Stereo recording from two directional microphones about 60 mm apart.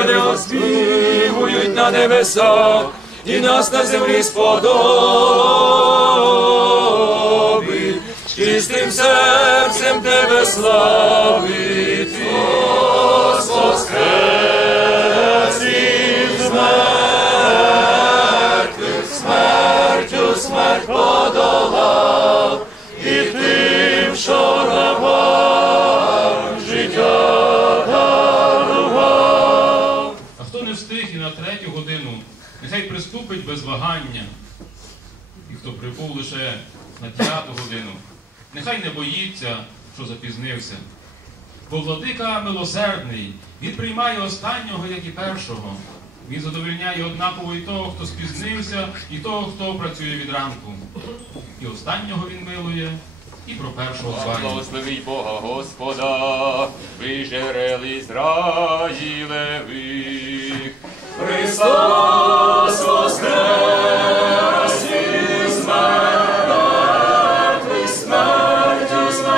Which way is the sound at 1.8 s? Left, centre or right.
Centre.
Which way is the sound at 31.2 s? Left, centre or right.
Left.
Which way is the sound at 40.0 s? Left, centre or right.
Left.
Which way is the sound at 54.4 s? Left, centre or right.
Centre.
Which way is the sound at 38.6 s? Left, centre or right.
Left.